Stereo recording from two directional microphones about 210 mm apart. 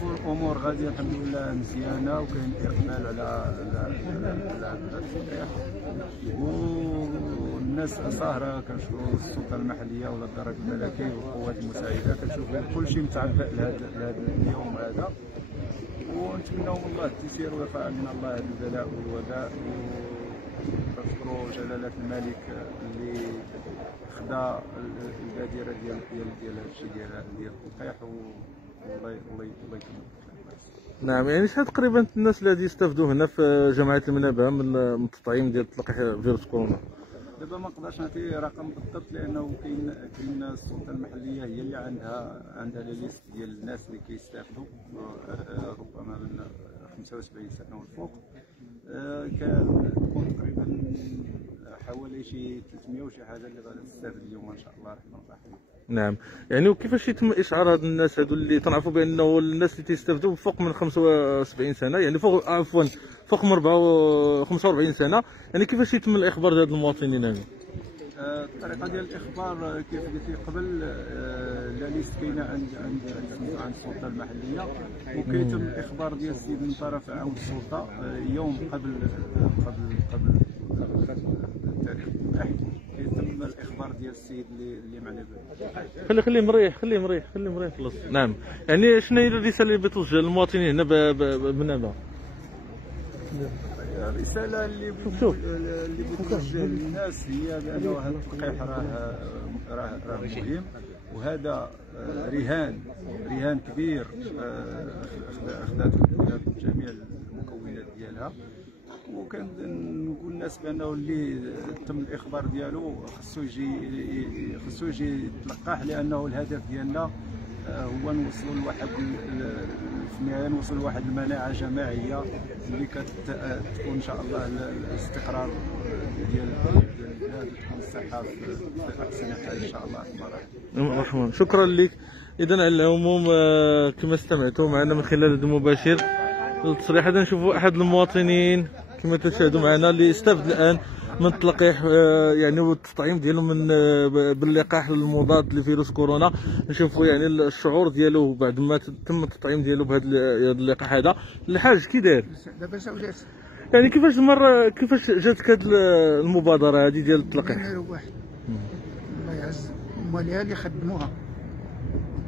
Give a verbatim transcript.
الامور غاديه الحمد لله مزيانه، وكاين اقبال على على التصليح، والناس ساهره كنشكروا السلطه المحليه ولا الدرك الملكي والقوات المساعده، كتشوف كلشي متعبئ لهذا اليوم هذا، ونتمنوا من الله التيسير ويرفع عنا الله هذا البلاء والوباء. كنشكروا جلاله الملك اللي خدا البادره ديال ديال ديال هادشي ديال ديال التلقيح، والله الله الله يكرمك. نعم، يعني شحال تقريبا الناس اللي غادي يستافدوا هنا في جمعيه المنابه من التطعيم ديال تلقيح فيروس كورونا؟ دابا ما نقدرش نعطي رقم بالضبط، لانه كاين كاين السلطه المحليه هي اللي عندها عندها لي ليست ديال الناس اللي كيستافدوا، ربما من خمسة وسبعين سنه والفوق. كتكون تقريبا حوالي شي ثلاثمية وشي حاجه اللي غادي تستافد اليوم ان شاء الله الرحمن الرحيم. نعم، يعني وكيفاش يتم اشعار هاد الناس هادو اللي تنعرفوا بانه الناس اللي تيستافدوا فوق من خمسة وسبعين سنه، يعني فوق عفوا فوق من خمسة وأربعين سنه، يعني كيفاش يتم الاخبار ديال المواطنين هنا؟ الطريقه ديال الاخبار كيف قلت لك قبل، لا ليست كاينه عند عند عند السلطه المحليه، وكيتم الاخبار ديال السيد من طرف عون السلطه يوم قبل قبل قبل التاريخ التلقيح، كيتم الاخبار ديال السيد اللي اللي معني به. خلي خليه مريح خليه مريح خليه مريح خلاص. نعم، يعني شنو هي الرساله اللي بتوجه للمواطنين هنا بالمنابه؟ الرساله اللي اللي بتوجه للناس هي بانه هذا التلقيح راه راه راه مهم، وهذا رهان رهان كبير اخذته الدوله بجميع المكونات ديالها، وكنقول للناس بانه اللي تم الاخبار ديالو خصو يجي خصو يجي يتلقاح، لانه الهدف ديالنا هو نوصلوا لواحد في النهايه نوصلوا لواحد المناعه جماعيه اللي كتكون ان شاء الله الاستقرار ديال البلاد وتكون الصحه في احسن حال ان شاء الله الرحمن. شكرا لك. اذا على العموم كما استمعتوا معنا من خلال هذا المباشر التصريح هذا، نشوفوا احد المواطنين كما تشاهدوا معنا اللي استفد الان من التلقيح يعني والتطعيم ديالو من باللقاح المضاد لفيروس كورونا. نشوفوا يعني الشعور ديالو بعد ما تم التطعيم ديالو بهذا اللقاح هذا. الحاج كي داير؟ لاباس ولات. يعني كيفاش مره كيفاش جاتك هذه المبادره هذه ديال التلقيح؟ واحد الله يعز مواليها اللي خدموها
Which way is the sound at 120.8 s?
5° left (ahead or behind).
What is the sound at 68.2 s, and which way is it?
Bird, 5° left (ahead or behind).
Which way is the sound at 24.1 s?
10° left (ahead or behind).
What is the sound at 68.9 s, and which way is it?
A man's voice, 10° left (ahead or behind).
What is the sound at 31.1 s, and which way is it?
Speech, 15° left (ahead or behind).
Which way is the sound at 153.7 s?
10° left (ahead or behind).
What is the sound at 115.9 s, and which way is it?
Speech, centre (ahead or behind).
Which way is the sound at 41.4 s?
10° left (ahead or behind).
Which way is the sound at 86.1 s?
10° right (ahead or behind).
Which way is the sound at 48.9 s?
5° left (ahead or behind).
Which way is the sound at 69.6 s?
5° left (ahead or behind).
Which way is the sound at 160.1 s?
Centre (ahead or behind).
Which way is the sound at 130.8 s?
10° left (ahead or behind).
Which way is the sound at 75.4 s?
5° left (ahead or behind).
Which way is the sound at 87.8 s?
5° left (ahead or behind).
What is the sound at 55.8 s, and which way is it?
A man's voice, 10° left (ahead or behind).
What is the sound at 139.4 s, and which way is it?
A man's voice, 20° left (ahead or behind).